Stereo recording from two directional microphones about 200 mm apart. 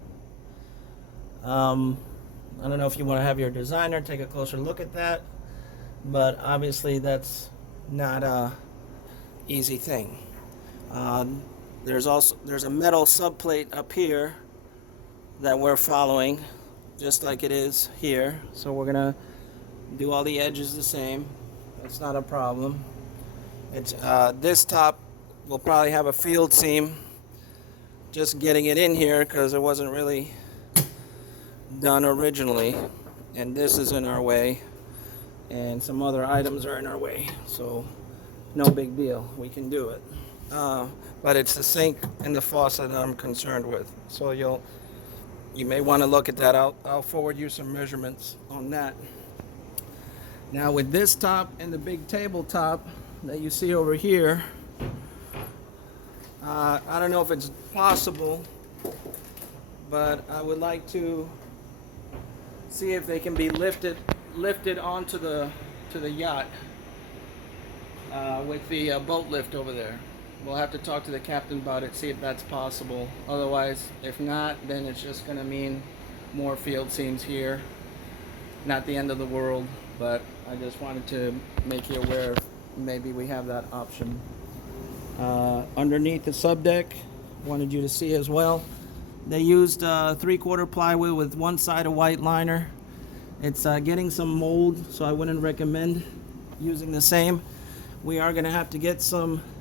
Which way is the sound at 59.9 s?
60° left (ahead or behind).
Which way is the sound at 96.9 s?
50° left (ahead or behind).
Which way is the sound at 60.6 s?
50° left (ahead or behind).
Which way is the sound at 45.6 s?
55° left (ahead or behind).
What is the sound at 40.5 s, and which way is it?
Speech, 45° left (ahead or behind).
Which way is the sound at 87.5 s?
25° left (ahead or behind).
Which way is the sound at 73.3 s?
40° left (ahead or behind).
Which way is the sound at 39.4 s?
25° left (ahead or behind).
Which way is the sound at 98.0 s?
35° left (ahead or behind).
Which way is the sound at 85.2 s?
45° left (ahead or behind).